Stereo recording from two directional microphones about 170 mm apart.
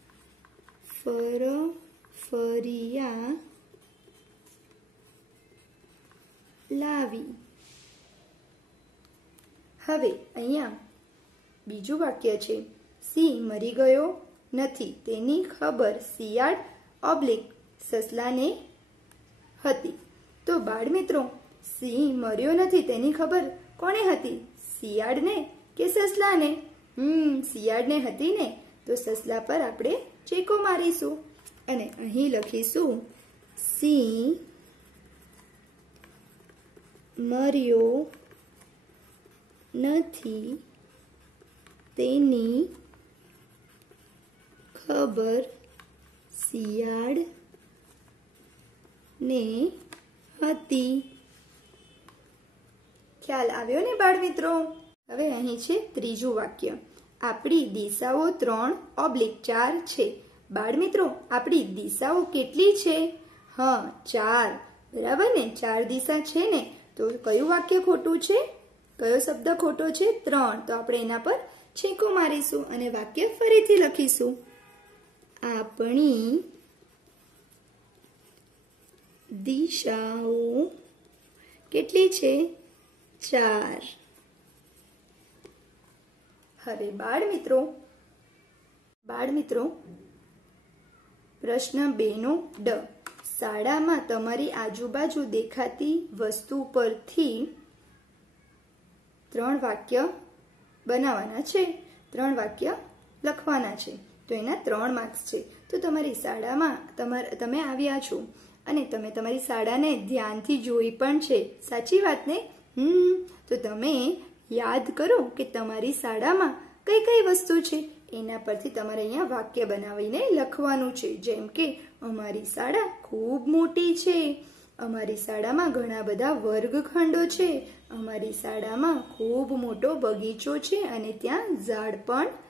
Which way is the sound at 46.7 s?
50° right (ahead or behind).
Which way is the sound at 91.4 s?
15° right (ahead or behind).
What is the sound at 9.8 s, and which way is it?
A child's voice, 15° right (ahead or behind).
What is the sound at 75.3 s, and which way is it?
A woman's voice, 55° right (ahead or behind).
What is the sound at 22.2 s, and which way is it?
A woman's voice, 15° right (ahead or behind).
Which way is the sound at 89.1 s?
20° right (ahead or behind).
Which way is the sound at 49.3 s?
50° right (ahead or behind).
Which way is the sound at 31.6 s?
45° right (ahead or behind).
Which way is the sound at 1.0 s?
50° right (ahead or behind).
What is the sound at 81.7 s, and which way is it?
A woman's voice, 55° right (ahead or behind).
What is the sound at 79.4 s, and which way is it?
A woman's voice, 50° right (ahead or behind).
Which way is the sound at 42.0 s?
50° right (ahead or behind).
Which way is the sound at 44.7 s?
50° right (ahead or behind).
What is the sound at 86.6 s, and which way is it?
A woman's voice, 15° right (ahead or behind).